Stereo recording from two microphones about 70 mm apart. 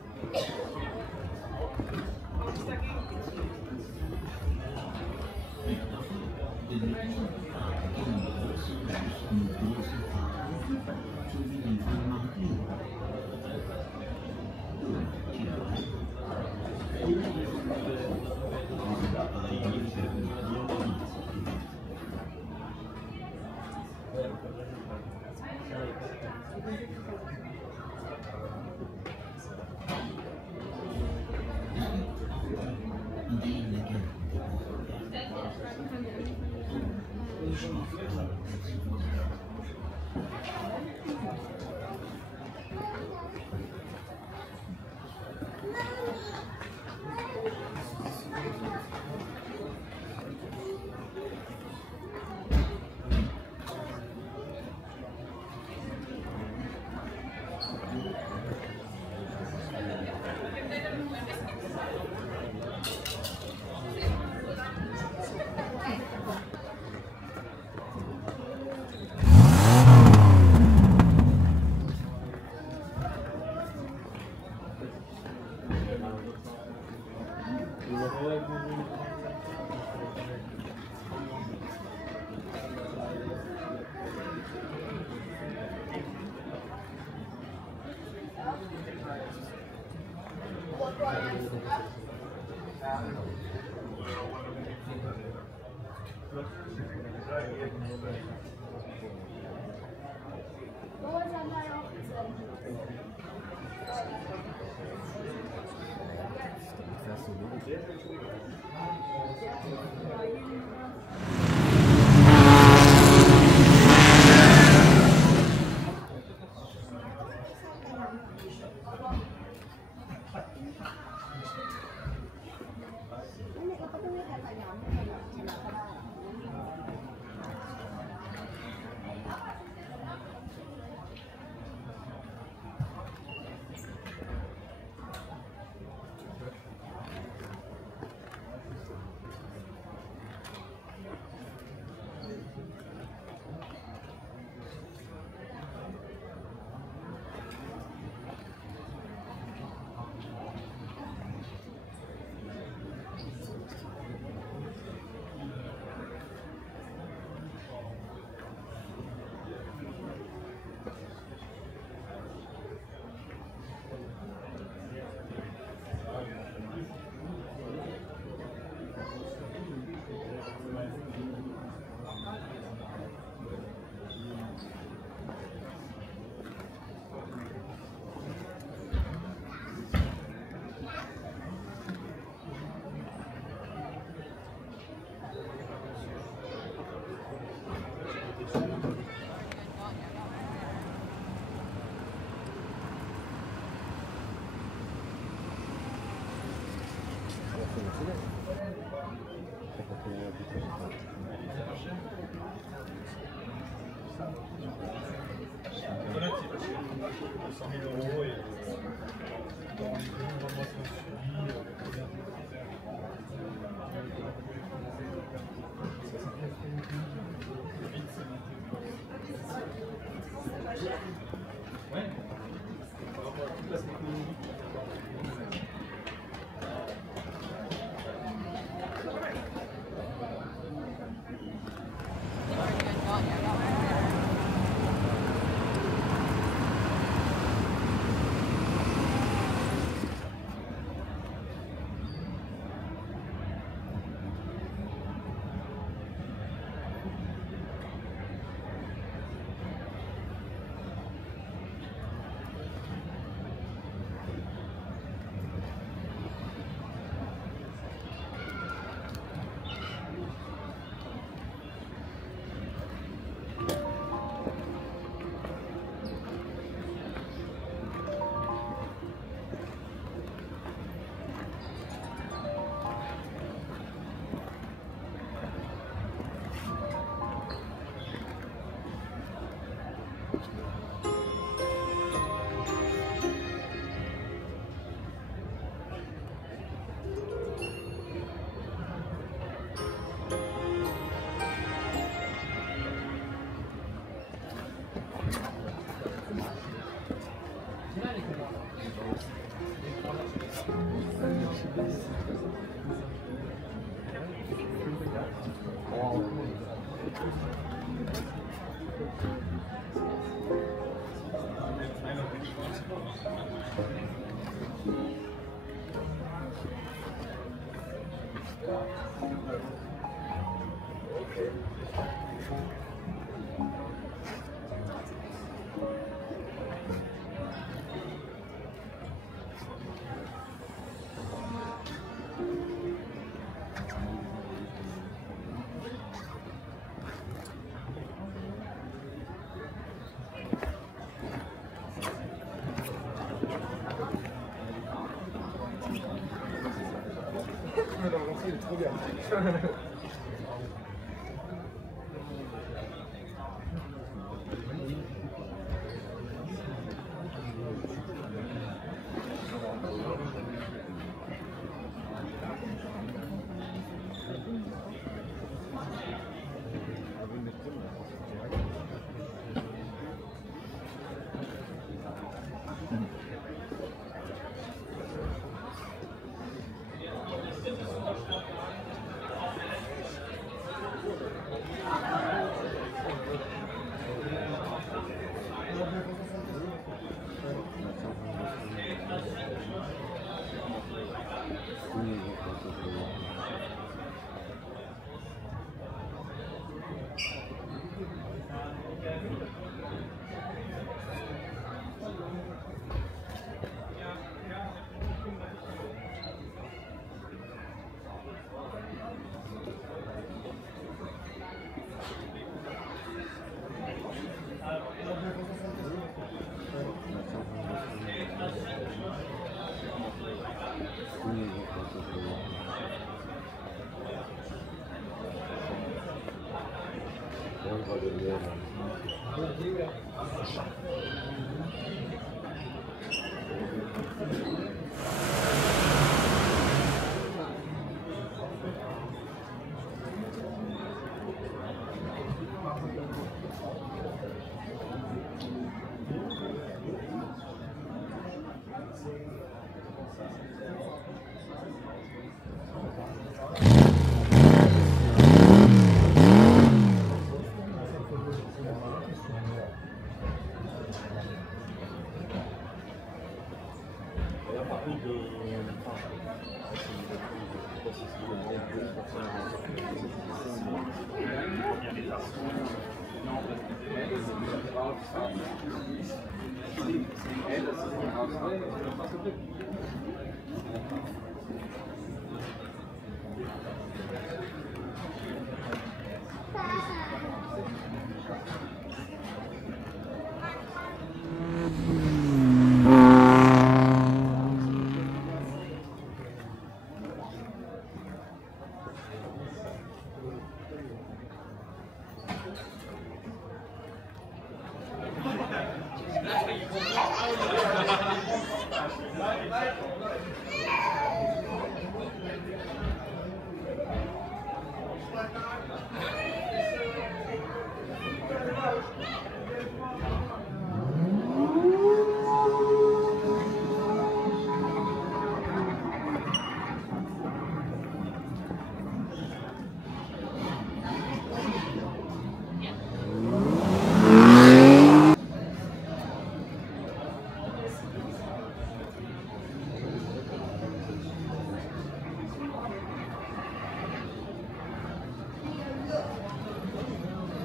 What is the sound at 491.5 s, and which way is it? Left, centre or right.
Vehicle, centre.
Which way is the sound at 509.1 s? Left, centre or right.
Centre.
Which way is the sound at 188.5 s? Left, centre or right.
Centre.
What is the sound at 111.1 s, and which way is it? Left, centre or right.
Vehicle, centre.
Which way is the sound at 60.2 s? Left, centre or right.
Centre.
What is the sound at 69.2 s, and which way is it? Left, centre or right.
Vehicle, centre.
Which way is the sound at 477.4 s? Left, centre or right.
Centre.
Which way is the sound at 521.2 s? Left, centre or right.
Centre.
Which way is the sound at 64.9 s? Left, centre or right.
Centre.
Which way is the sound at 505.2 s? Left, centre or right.
Centre.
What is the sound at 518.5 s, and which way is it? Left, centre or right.
Chatter, centre.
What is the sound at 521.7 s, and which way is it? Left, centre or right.
Civil defense siren, centre.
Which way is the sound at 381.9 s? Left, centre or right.
Centre.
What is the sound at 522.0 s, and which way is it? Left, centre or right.
Music, centre.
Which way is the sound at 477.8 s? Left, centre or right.
Centre.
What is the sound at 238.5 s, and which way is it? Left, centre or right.
Vehicle, centre.